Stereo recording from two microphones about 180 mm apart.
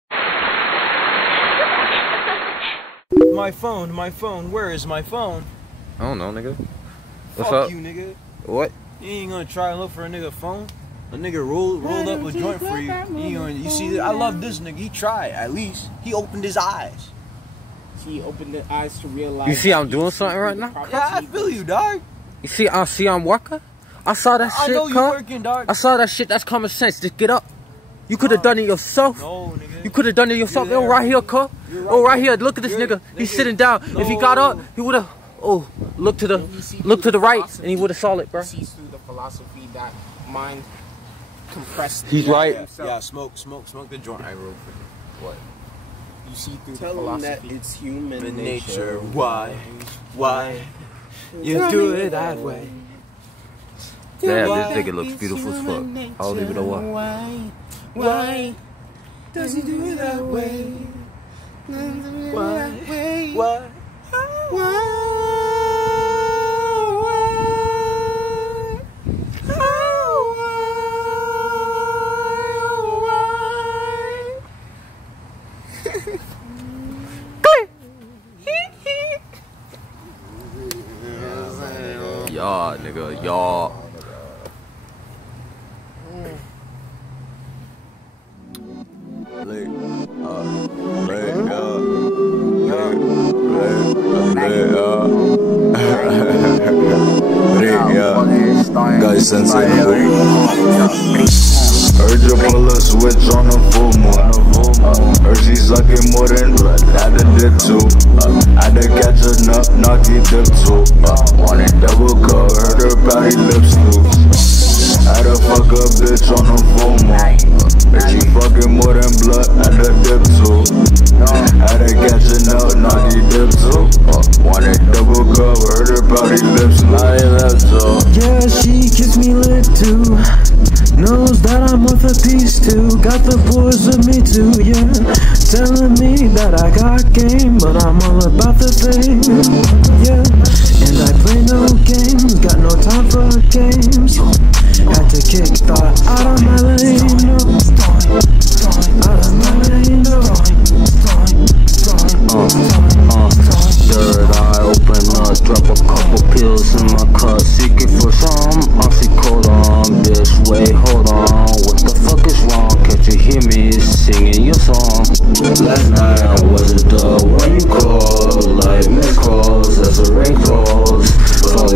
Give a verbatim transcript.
My phone, my phone, where is my phone? I don't know, nigga. What's Fuck up? you, nigga. What? You ain't gonna try and look for a nigga phone? A nigga rolled rolled up a joint for you. You, gonna, you see, I love this nigga. He tried, at least. He opened his eyes. He opened his eyes to realize. You see I'm doing something right now? Yeah, I feel you, dog. You see, I see I'm working? I saw that I shit, I know you working, dog. I saw that shit. That's common sense. Just get up. You could have uh, done it yourself. No, nigga. You could have done it yourself. Yo, right here, cuz. Right oh, right here. Look at this nigga. nigga. He's sitting down. No. If he got up, he would have. Oh, look to the, look to the right, and he would have saw it, bro. He sees through the philosophy that mind compressed. He's right. Himself. Yeah, smoke, smoke, smoke the joint. I wrote for you. What? You see through Tell the philosophy. Tell him that it's human nature. nature. Why? Why? You Tell do it that way. Damn, this nigga looks beautiful as fuck. I don't even know why. Why? Why does he do it that way? Why? Why? Why? Y'all, nigga, y'all. Late, uh, late, uh, late, late, uh, late, uh, guys, sensei, heard you pull a switch on the full moon. Uh, heard she sucking more than Dada did too. Uh, had to catch a nut, knocky dip too. Uh, wanted double cut, heard her pouty lips too. Had to fuck a bitch on the full moon. Uh, she fucking more than blood, had to dip too. Had to catch a nut, knocky dip too. Uh, wanted double cut, heard her pouty lips too. Yeah, she kissed me lip too. Knows that I'm worth a piece too. Got the boys with me too, yeah. Telling me that I got game, but I'm all about the fame, yeah. And I play no games, got no time for games. Had to kick thought out of my lane, no. Out of my lane, no. Uh, uh, third eye open up, drop a couple pills in my cup, seeking for some oxycodone. This way, hold on, what the fuck is wrong? Can't you hear me singing your song? Last night I wasn't the one you called, like missed calls as the rain falls.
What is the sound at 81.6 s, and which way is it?
Music, 5° right (ahead or behind).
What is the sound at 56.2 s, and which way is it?
Speech, 20° right (ahead or behind).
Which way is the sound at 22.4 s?
10° left (ahead or behind).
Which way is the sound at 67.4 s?
10° left (ahead or behind).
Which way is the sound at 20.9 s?
Centre (ahead or behind).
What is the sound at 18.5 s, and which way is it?
Speech, 45° right (ahead or behind).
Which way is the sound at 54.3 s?
5° left (ahead or behind).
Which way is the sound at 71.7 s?
10° right (ahead or behind).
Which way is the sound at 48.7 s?
10° left (ahead or behind).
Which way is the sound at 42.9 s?
35° left (ahead or behind).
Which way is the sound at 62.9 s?
25° right (ahead or behind).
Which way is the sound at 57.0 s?
30° right (ahead or behind).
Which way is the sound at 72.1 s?
10° right (ahead or behind).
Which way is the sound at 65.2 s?
Centre (ahead or behind).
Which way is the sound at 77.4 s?
5° left (ahead or behind).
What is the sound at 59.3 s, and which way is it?
Speech, 50° right (ahead or behind).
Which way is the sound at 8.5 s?
5° left (ahead or behind).